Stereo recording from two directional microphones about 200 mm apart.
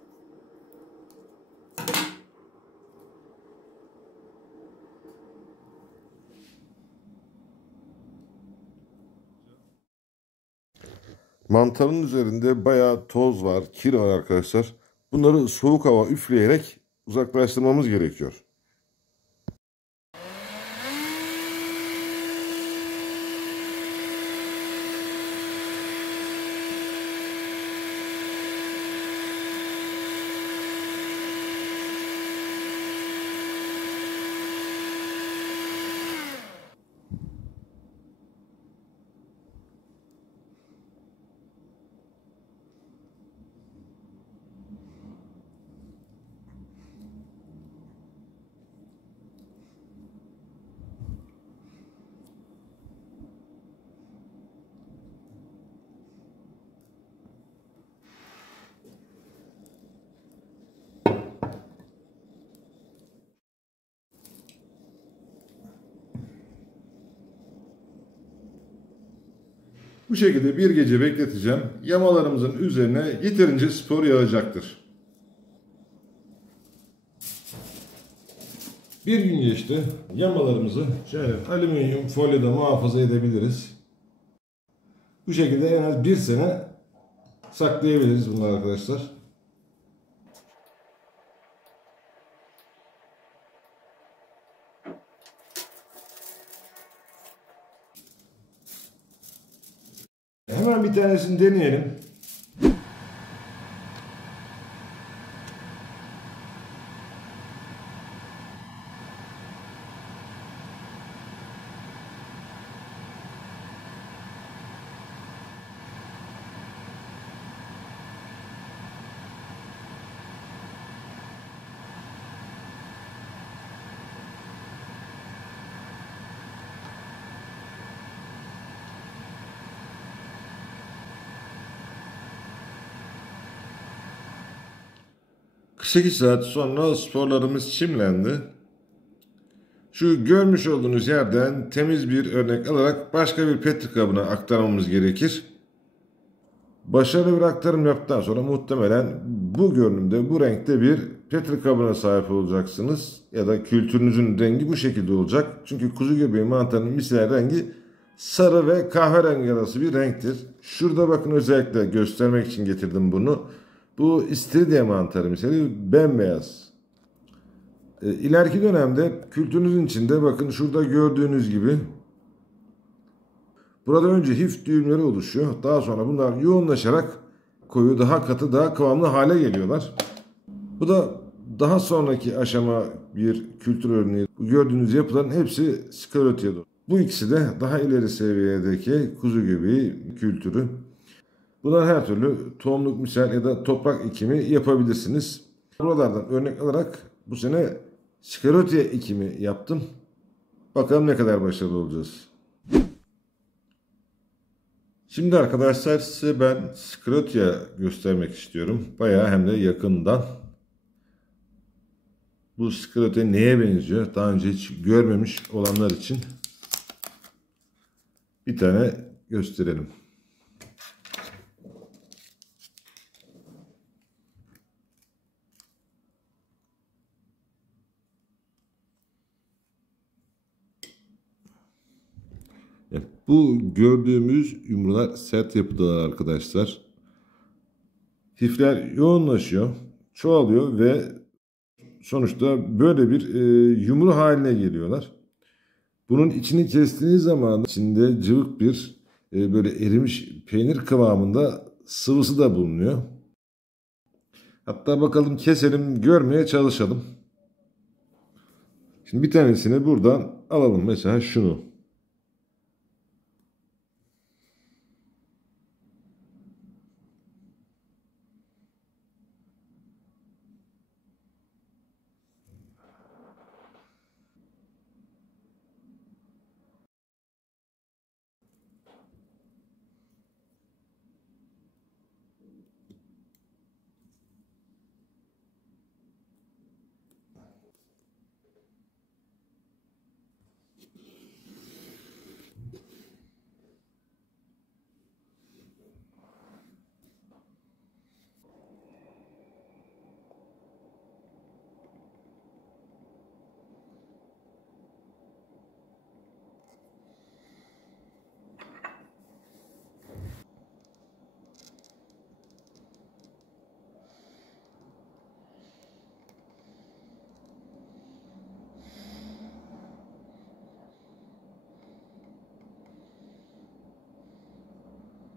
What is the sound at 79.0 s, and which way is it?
A man's voice, 35° left (ahead or behind).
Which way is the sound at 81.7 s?
30° left (ahead or behind).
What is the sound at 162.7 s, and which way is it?
A man's voice, centre (ahead or behind).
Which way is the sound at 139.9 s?
5° left (ahead or behind).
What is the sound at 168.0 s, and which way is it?
A man's voice, centre (ahead or behind).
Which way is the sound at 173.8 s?
Centre (ahead or behind).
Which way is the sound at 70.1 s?
5° left (ahead or behind).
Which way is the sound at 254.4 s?
10° right (ahead or behind).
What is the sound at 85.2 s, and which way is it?
A man's voice, 35° left (ahead or behind).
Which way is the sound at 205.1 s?
Centre (ahead or behind).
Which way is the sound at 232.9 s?
40° right (ahead or behind).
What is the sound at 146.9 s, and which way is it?
A man's voice, centre (ahead or behind).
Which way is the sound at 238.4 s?
Centre (ahead or behind).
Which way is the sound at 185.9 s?
Centre (ahead or behind).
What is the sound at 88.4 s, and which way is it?
A man's voice, 35° left (ahead or behind).